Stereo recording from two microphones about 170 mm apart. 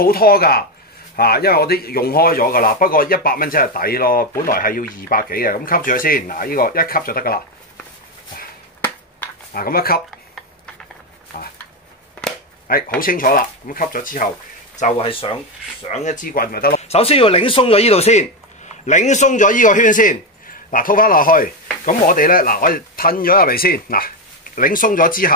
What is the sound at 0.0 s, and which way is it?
Speech, 60° left (ahead or behind).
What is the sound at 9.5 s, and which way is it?
Speech, 60° left (ahead or behind).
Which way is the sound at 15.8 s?
45° left (ahead or behind).